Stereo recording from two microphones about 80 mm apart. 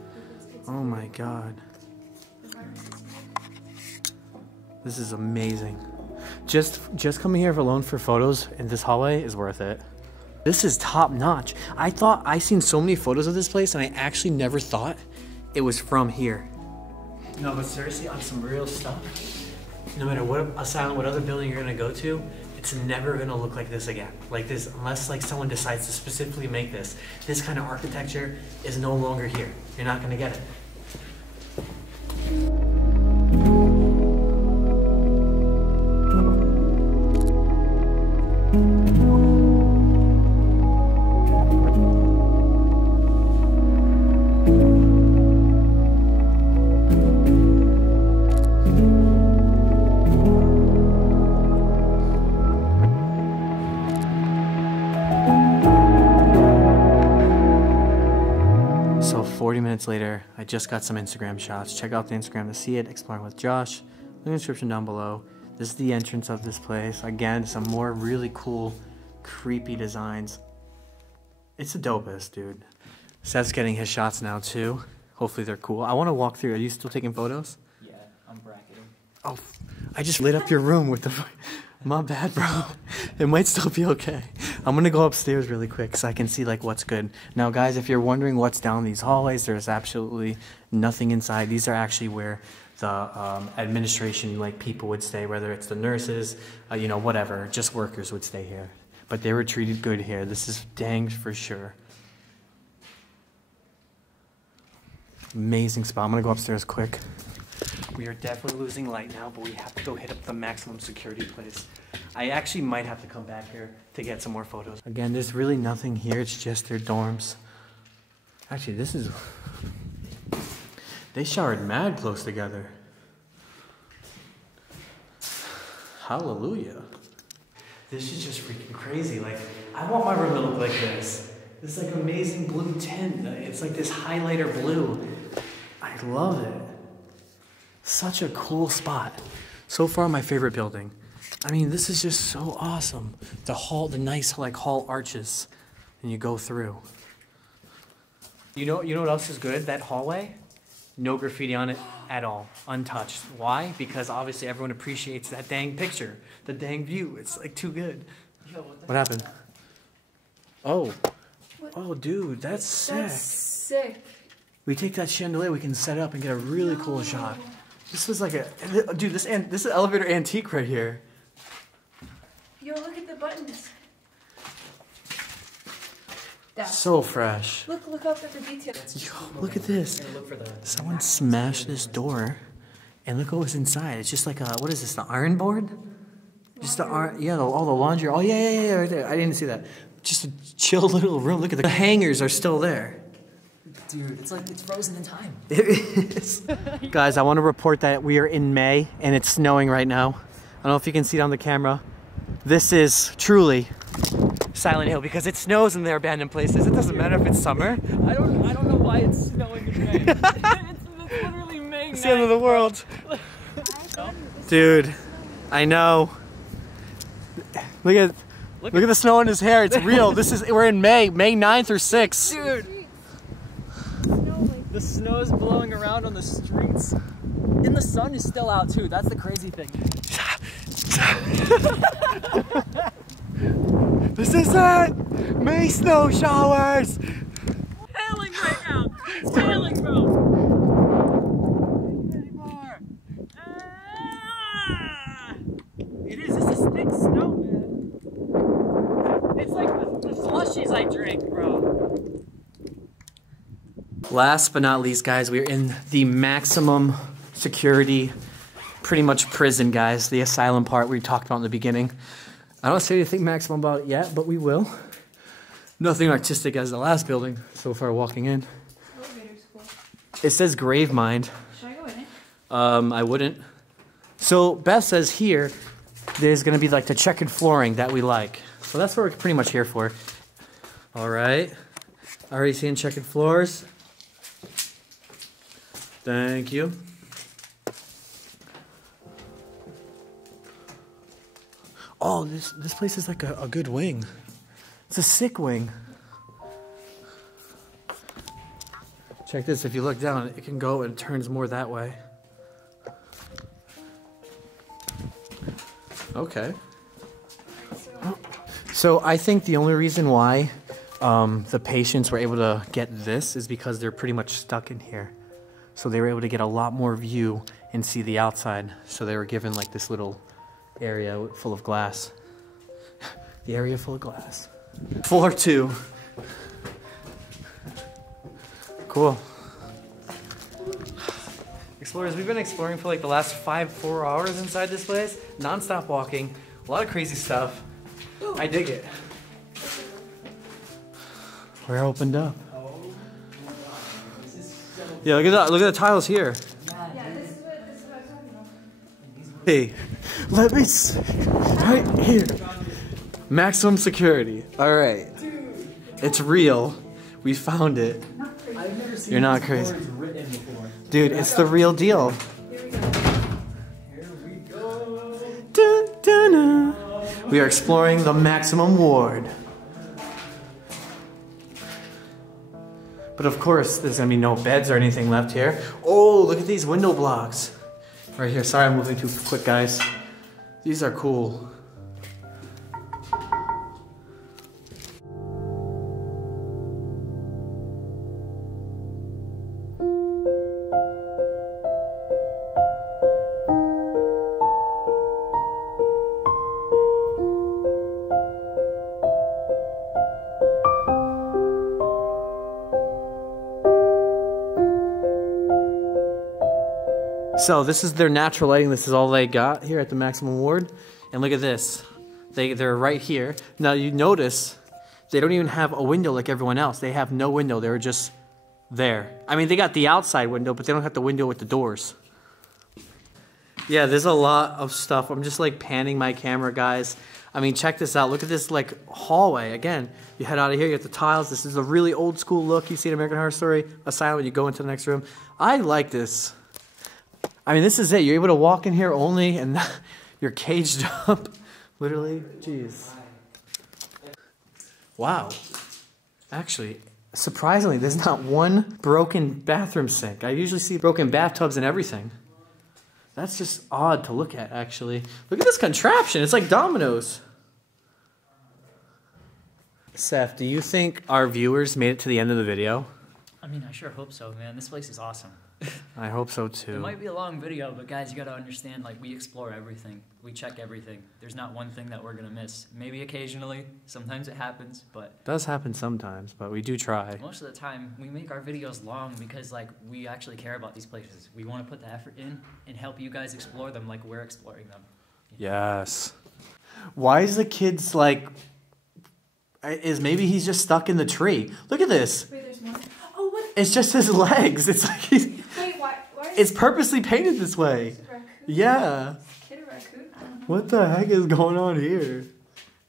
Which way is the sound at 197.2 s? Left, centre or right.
Centre.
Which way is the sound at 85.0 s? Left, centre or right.
Centre.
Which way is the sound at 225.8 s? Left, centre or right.
Left.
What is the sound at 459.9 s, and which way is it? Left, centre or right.
Speech, left.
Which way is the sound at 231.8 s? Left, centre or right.
Right.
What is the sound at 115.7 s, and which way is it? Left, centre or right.
Speech, centre.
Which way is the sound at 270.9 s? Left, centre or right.
Centre.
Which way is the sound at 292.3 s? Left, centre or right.
Right.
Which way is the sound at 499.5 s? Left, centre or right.
Centre.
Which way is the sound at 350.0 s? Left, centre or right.
Left.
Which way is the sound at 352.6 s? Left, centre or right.
Left.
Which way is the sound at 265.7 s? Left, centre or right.
Centre.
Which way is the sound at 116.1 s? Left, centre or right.
Centre.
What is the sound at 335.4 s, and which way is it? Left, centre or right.
Speech, centre.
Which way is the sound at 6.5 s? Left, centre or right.
Right.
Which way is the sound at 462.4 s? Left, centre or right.
Centre.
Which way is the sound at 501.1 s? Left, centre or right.
Right.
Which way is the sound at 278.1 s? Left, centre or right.
Centre.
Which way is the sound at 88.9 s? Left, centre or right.
Left.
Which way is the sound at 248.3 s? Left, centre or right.
Right.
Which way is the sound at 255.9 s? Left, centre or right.
Right.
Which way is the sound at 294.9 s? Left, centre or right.
Right.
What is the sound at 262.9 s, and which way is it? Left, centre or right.
Speech, right.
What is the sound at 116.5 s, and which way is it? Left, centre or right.
Speech, centre.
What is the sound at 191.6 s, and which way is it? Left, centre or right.
Speech, centre.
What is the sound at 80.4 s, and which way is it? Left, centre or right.
Speech, left.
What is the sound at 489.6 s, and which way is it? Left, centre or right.
Speech, centre.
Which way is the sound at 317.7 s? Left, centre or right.
Centre.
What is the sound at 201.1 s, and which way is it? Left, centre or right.
Speech, right.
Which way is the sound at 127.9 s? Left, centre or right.
Centre.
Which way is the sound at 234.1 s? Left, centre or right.
Centre.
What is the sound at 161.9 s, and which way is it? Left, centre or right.
Speech, centre.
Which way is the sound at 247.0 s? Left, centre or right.
Centre.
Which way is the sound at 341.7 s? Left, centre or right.
Centre.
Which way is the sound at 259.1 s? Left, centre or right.
Centre.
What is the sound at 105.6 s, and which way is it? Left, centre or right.
Speech, right.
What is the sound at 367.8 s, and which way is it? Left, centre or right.
Speech, right.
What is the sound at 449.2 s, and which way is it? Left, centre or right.
Speech, left.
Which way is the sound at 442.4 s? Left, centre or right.
Left.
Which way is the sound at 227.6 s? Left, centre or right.
Left.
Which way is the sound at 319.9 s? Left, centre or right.
Left.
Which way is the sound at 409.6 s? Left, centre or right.
Left.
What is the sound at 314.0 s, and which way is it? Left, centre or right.
Speech, centre.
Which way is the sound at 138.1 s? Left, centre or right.
Left.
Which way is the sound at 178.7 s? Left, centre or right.
Centre.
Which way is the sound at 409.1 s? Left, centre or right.
Centre.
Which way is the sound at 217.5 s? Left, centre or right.
Left.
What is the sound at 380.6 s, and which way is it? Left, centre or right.
Speech, centre.